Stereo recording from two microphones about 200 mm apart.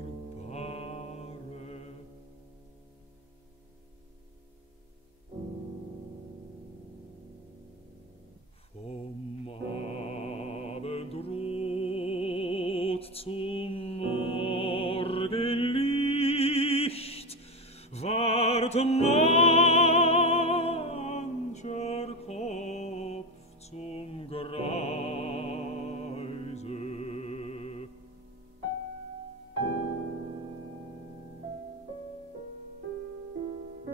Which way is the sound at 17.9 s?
30° left (ahead or behind).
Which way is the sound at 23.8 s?
30° left (ahead or behind).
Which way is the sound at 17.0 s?
30° left (ahead or behind).